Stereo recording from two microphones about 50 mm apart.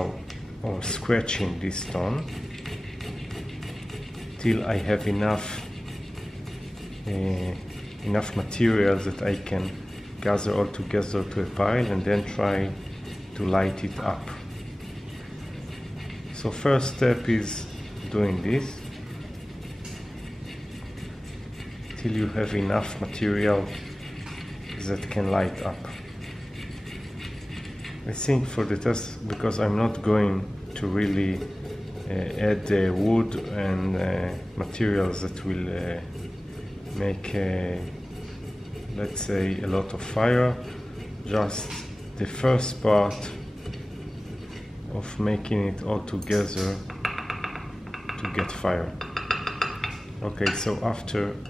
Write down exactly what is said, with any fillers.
or scratching this stone till I have enough uh, enough material that I can gather all together to a pile and then try to light it up. So first step is doing this till you have enough material that can light up. I think for the test, because I'm not going to really uh, add uh, wood and uh, materials that will uh, make, uh, let's say, a lot of fire, just the first part of making it all together to get fire. Okay, so after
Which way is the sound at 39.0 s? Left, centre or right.
Centre.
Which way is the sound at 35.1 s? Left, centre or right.
Centre.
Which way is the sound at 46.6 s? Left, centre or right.
Centre.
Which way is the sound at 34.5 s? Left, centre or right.
Centre.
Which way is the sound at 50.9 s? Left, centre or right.
Centre.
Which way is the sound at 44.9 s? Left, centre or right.
Centre.